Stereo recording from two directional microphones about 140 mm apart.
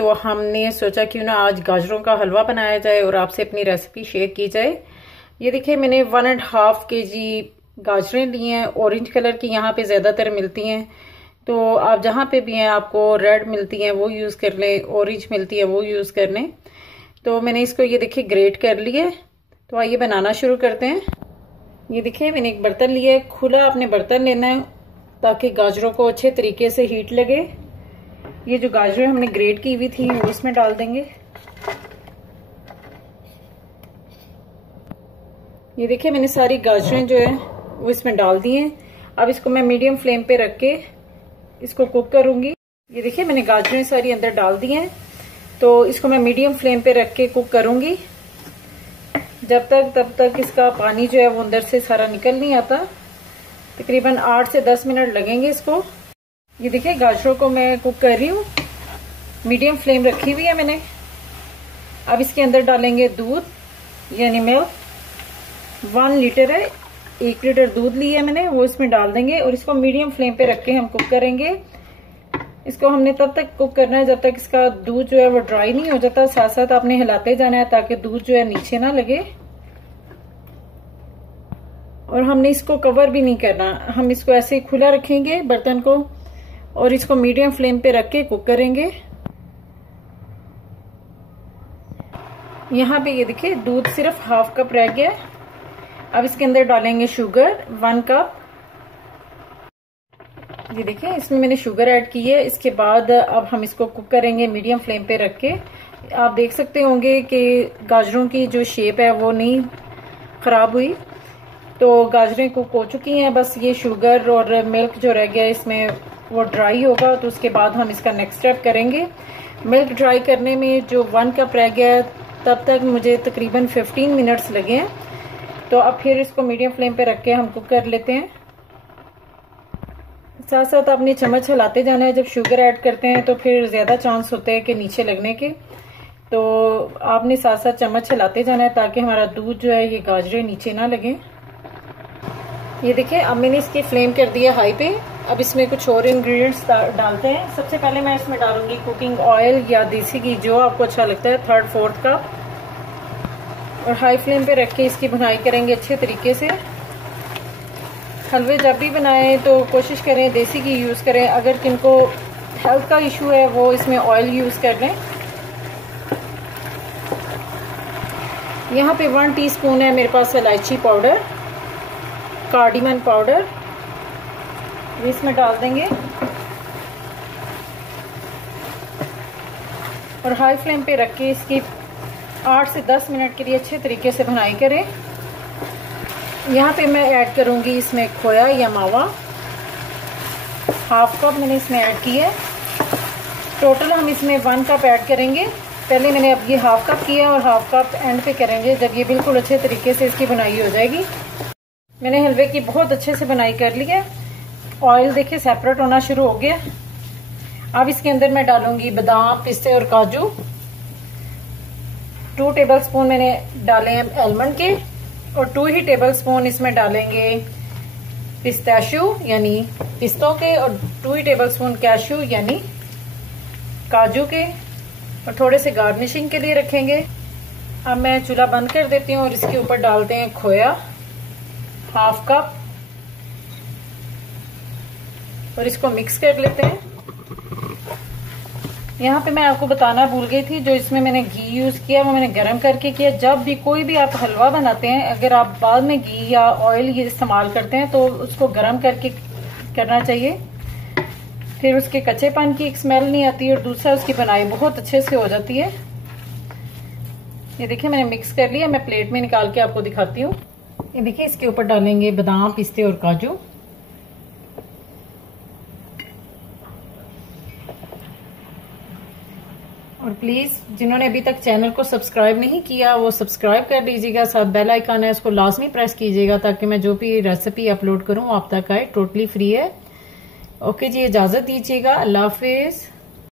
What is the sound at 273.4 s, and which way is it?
A woman's voice, 55° right (ahead or behind).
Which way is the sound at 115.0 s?
80° right.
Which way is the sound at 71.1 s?
90° right.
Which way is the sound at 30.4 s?
70° right (ahead or behind).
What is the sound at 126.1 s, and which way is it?
A woman's voice, 80° right.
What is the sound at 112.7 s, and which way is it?
A woman's voice, 85° right.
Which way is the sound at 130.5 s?
75° right (ahead or behind).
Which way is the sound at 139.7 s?
20° right (ahead or behind).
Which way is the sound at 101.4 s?
75° right (ahead or behind).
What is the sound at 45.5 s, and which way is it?
Speech, 90° right.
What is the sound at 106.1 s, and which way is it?
Speech, 70° right (ahead or behind).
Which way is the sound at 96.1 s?
80° right.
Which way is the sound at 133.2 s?
80° right.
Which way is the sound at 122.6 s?
65° right (ahead or behind).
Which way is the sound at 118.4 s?
85° right.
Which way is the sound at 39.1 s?
75° right (ahead or behind).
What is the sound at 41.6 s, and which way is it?
Speech, 90° right.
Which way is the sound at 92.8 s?
70° right (ahead or behind).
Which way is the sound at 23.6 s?
50° right (ahead or behind).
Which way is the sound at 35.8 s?
55° right (ahead or behind).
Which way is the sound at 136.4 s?
85° right.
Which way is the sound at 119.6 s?
70° right (ahead or behind).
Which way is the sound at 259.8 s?
75° right (ahead or behind).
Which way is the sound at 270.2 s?
85° right.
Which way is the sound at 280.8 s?
55° right (ahead or behind).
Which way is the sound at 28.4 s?
90° right.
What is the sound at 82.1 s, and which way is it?
A woman's voice, 65° right (ahead or behind).